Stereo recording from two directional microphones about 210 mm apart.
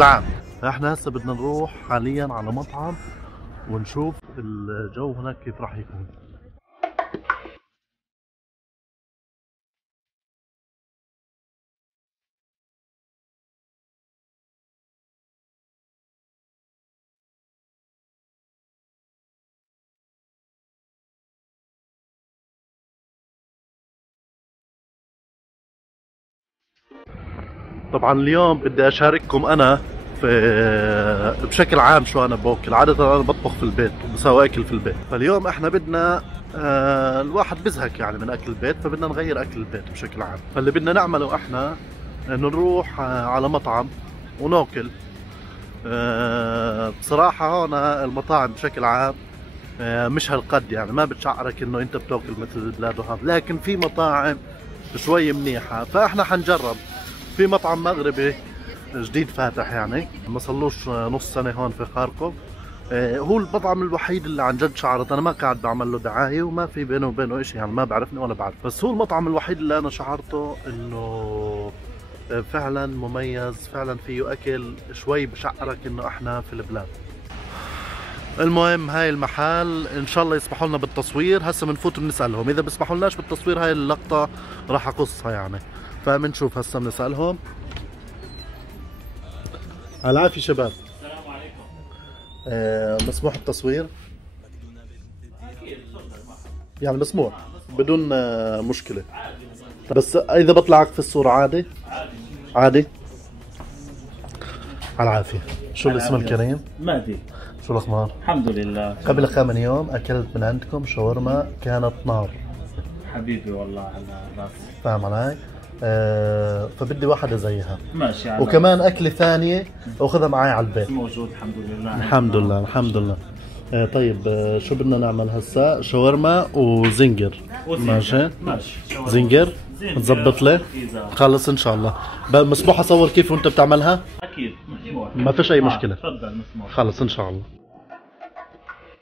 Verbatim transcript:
نعم احنا هسه بدنا نروح حاليا على مطعم ونشوف الجو هناك كيف راح يكون. طبعا اليوم بدي اشارككم انا في بشكل عام شو انا باكل. عادة انا بطبخ في البيت وبسوي اكل في البيت، فاليوم احنا بدنا آه الواحد بزهق يعني من اكل البيت، فبدنا نغير اكل البيت بشكل عام. فاللي بدنا نعمله احنا انه نروح آه على مطعم وناكل. آه بصراحة هون المطاعم بشكل عام آه مش هالقد يعني ما بتشعرك انه انت بتاكل مثل البلاد وهذا، لكن في مطاعم شوي منيحة فاحنا حنجرب. في مطعم مغربي جديد فاتح يعني ما صلوش نص سنة هون في خاركوف. هو المطعم الوحيد اللي عن جد شعرت انا ما قاعد بعمل له دعاية وما في بينه وبينه اشي يعني ما بعرفني ولا بعرف، بس هو المطعم الوحيد اللي انا شعرته انه فعلا مميز، فعلا فيه اكل شوي بشعرك انه احنا في البلاد. المهم هاي المحل ان شاء الله يسمحوا لنا بالتصوير. هسه بنفوت بنسالهم، اذا بيسمحوا لناش بالتصوير هاي اللقطة راح اقصها يعني، فبنشوف هسه بنسالهم. على العافية شباب. السلام عليكم. آه مسموح التصوير؟ اكيد يعني مسموح بدون آه مشكلة. بس اذا بطلعك في الصورة عادي؟ عادي عادي. على العافية. شو الاسم الكريم؟ مهدي. شو الاخبار؟ الحمد لله. قبل كم يوم اكلت من عندكم شاورما كانت نار. حبيبي والله على راسي. فاهم علي؟ آه فبدي واحدة زيها. ماشي على وكمان أكلة ثانية أخذها معي على البيت. موجود الحمد لله. الحمد لله الحمد لله. آه طيب آه شو بدنا نعمل هسا؟ شاورما وزنجر. ماشي؟ ماشي. زنجر؟ تظبط لي؟ خلص إن شاء الله. مسموح أصور كيف وأنت بتعملها؟ أكيد مسموح. ما فيش أي مشكلة. تفضل مسموح. خلص إن شاء الله.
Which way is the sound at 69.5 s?
5° left (ahead or behind).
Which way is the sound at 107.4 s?
10° left (ahead or behind).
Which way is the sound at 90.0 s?
30° left (ahead or behind).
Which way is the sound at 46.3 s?
Centre (ahead or behind).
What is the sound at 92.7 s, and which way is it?
Speech, 15° left (ahead or behind).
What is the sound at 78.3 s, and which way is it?
Speech, 5° left (ahead or behind).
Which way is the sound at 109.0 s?
20° left (ahead or behind).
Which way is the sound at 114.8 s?
15° left (ahead or behind).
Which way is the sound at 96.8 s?
15° left (ahead or behind).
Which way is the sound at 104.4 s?
10° left (ahead or behind).